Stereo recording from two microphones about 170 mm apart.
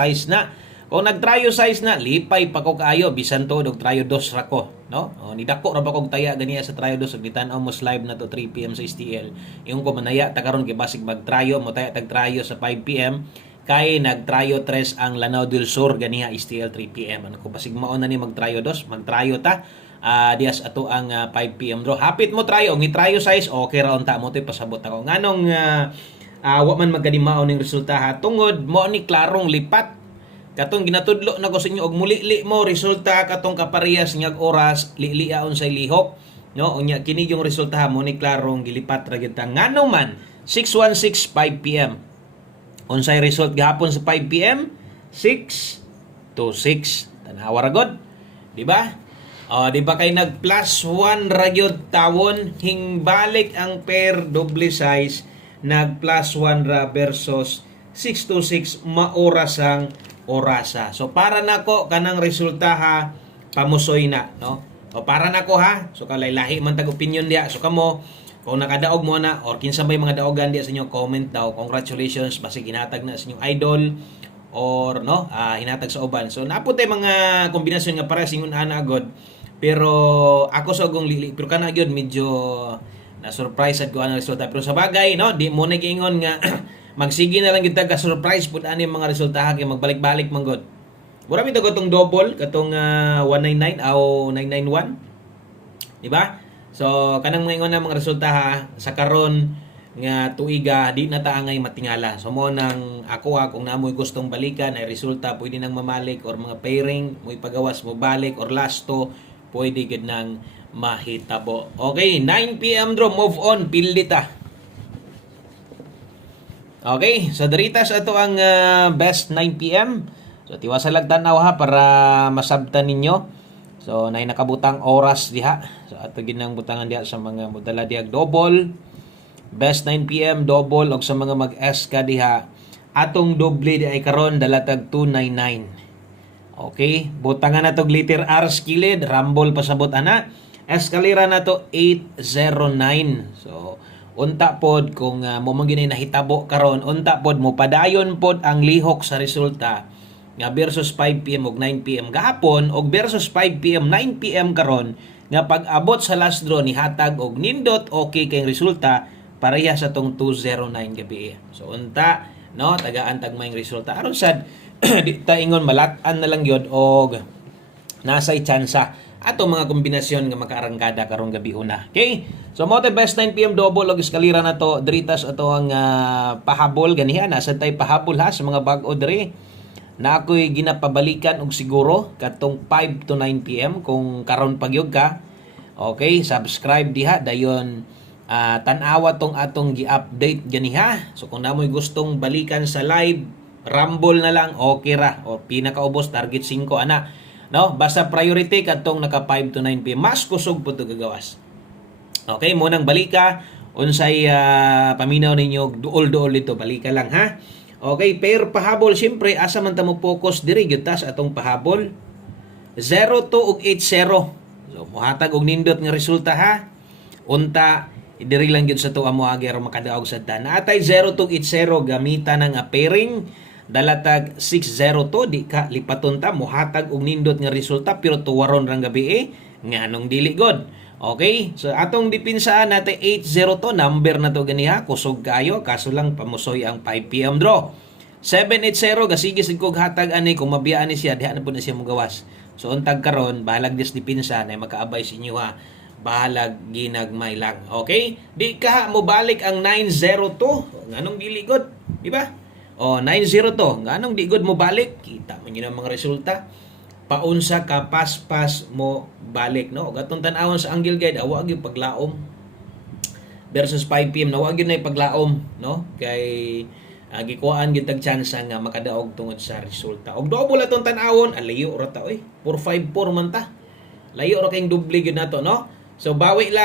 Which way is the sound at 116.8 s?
30° right (ahead or behind).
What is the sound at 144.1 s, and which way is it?
Speech, 40° right (ahead or behind).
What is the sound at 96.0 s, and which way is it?
Speech, 45° right (ahead or behind).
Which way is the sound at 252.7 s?
45° right (ahead or behind).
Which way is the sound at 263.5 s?
45° right (ahead or behind).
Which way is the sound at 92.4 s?
50° right (ahead or behind).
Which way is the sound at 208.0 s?
45° right (ahead or behind).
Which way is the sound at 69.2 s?
50° right (ahead or behind).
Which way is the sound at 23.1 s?
35° right (ahead or behind).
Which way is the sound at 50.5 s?
50° right (ahead or behind).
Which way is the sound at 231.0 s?
40° right (ahead or behind).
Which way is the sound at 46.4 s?
40° right (ahead or behind).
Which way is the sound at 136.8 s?
35° right (ahead or behind).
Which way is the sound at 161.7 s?
50° right (ahead or behind).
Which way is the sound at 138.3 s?
35° right (ahead or behind).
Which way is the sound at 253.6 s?
55° right (ahead or behind).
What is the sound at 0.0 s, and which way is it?
A man's voice, 40° right (ahead or behind).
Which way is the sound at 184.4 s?
40° right (ahead or behind).